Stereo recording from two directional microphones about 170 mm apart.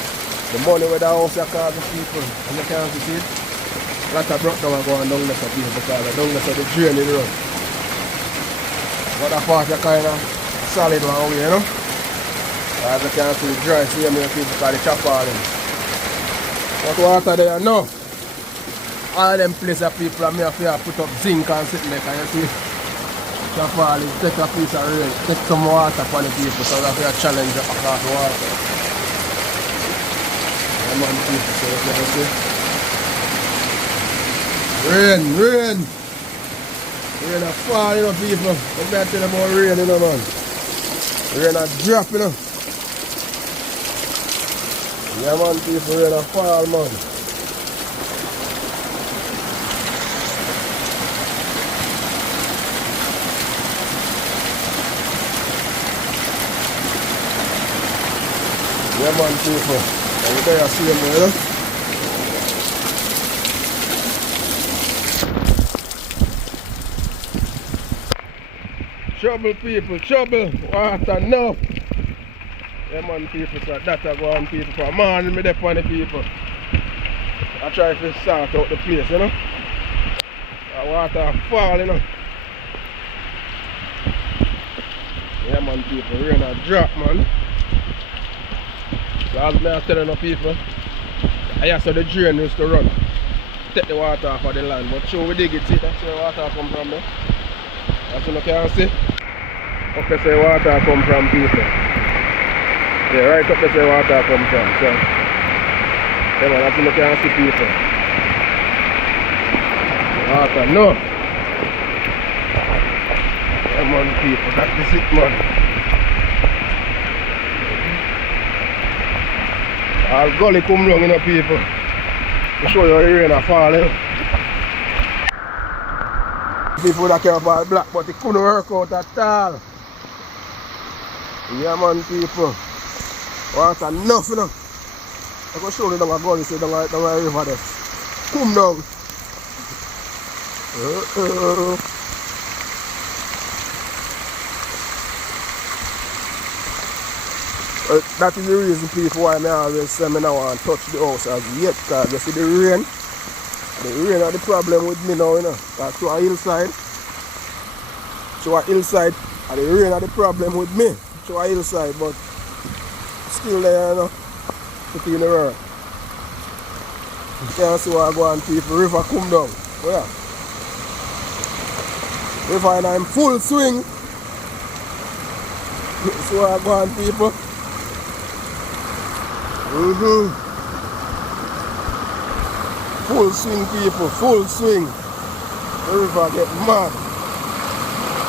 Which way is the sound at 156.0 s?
5° left (ahead or behind).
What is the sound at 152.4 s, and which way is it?
Speech, centre (ahead or behind).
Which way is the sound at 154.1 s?
Centre (ahead or behind).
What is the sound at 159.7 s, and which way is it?
Speech, 30° right (ahead or behind).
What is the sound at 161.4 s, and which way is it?
Speech, 20° right (ahead or behind).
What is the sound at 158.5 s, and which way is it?
Speech, 20° right (ahead or behind).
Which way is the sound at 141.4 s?
Centre (ahead or behind).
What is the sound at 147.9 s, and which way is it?
Speech, centre (ahead or behind).